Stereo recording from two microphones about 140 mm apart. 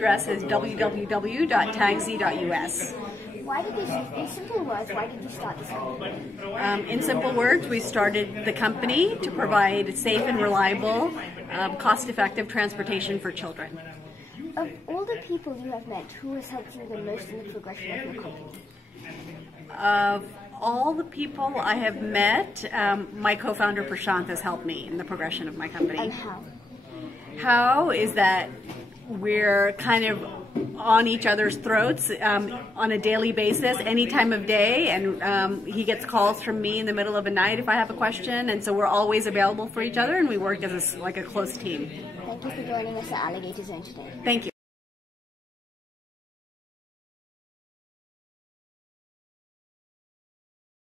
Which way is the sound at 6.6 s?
15° right (ahead or behind).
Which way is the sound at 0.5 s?
5° right (ahead or behind).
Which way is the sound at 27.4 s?
15° right (ahead or behind).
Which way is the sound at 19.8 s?
10° right (ahead or behind).